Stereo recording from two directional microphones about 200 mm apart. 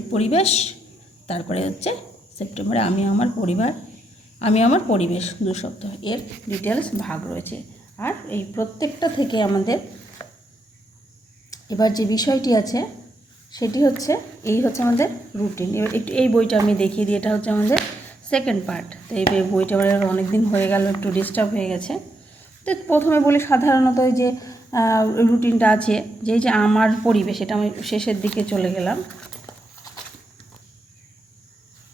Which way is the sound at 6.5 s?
10° left (ahead or behind).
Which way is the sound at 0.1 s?
30° left (ahead or behind).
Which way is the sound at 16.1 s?
5° left (ahead or behind).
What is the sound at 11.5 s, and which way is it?
A woman's voice, 20° left (ahead or behind).